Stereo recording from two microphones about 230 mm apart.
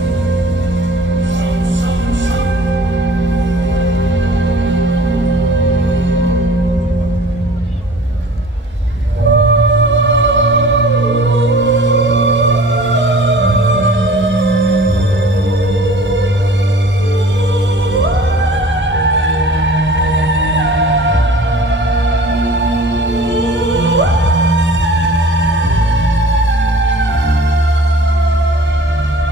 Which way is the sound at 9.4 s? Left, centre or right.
Right.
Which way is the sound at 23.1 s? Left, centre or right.
Right.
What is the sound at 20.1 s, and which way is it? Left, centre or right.
Music, right.